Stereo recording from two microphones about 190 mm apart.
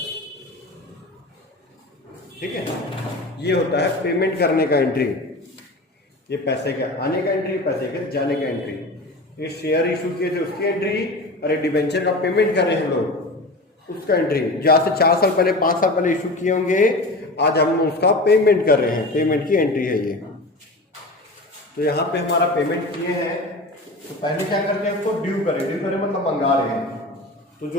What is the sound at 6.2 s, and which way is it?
A man's voice, 65° left (ahead or behind).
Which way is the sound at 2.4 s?
50° left (ahead or behind).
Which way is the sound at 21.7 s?
55° left (ahead or behind).